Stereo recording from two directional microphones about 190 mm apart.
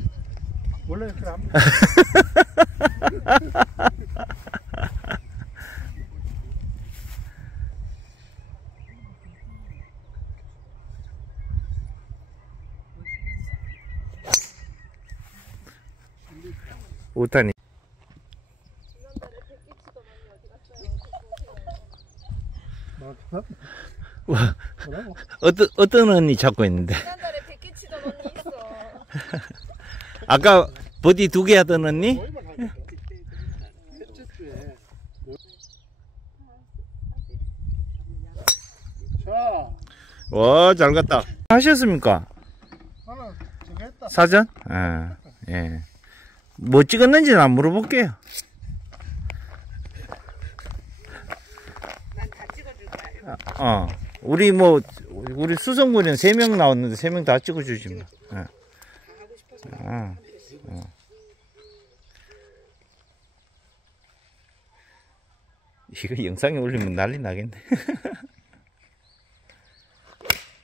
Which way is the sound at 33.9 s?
50° right (ahead or behind).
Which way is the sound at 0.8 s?
5° right (ahead or behind).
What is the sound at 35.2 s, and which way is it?
Bird, 60° right (ahead or behind).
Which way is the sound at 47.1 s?
15° right (ahead or behind).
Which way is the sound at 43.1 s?
15° right (ahead or behind).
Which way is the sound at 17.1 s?
10° right (ahead or behind).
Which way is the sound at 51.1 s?
10° right (ahead or behind).